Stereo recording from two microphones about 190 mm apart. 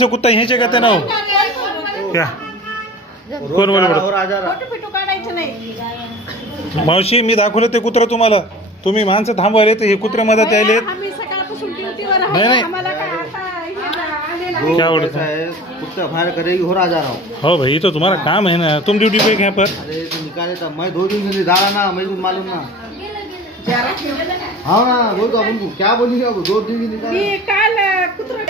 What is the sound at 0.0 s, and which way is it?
Speech, 35° left (ahead or behind).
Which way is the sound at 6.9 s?
30° left (ahead or behind).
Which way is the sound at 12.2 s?
25° left (ahead or behind).